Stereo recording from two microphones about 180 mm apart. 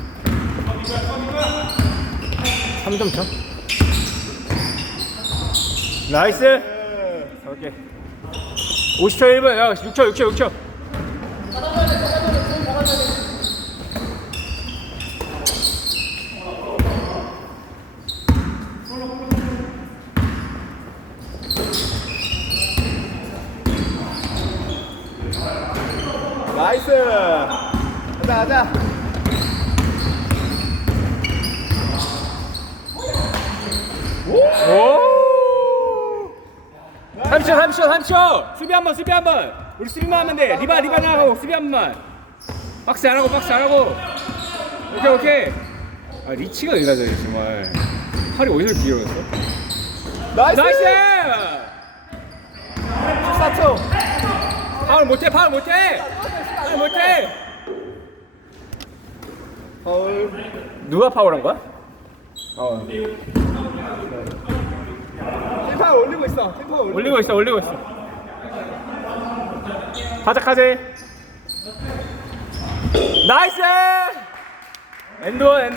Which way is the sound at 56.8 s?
60° right (ahead or behind).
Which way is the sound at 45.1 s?
65° right (ahead or behind).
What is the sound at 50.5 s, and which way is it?
Speech, 65° right (ahead or behind).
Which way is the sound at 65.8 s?
65° left (ahead or behind).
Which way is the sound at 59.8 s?
65° left (ahead or behind).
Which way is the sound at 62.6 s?
20° right (ahead or behind).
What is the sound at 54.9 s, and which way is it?
Speech, 65° right (ahead or behind).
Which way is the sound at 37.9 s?
25° right (ahead or behind).